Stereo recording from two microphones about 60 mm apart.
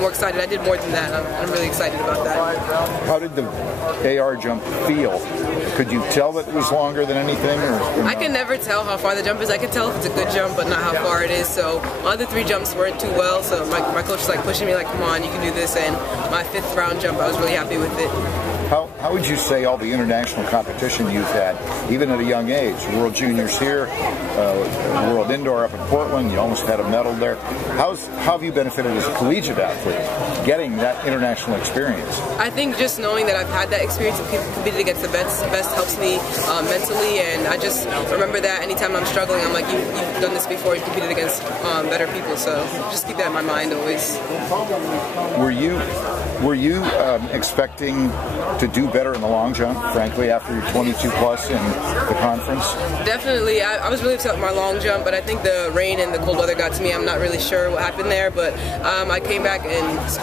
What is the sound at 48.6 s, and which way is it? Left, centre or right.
Speech, left.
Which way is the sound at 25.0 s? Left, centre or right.
Left.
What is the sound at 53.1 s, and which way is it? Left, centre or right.
Speech, centre.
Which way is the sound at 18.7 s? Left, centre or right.
Left.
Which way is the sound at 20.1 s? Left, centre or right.
Left.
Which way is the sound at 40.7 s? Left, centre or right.
Centre.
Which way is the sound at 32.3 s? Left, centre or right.
Centre.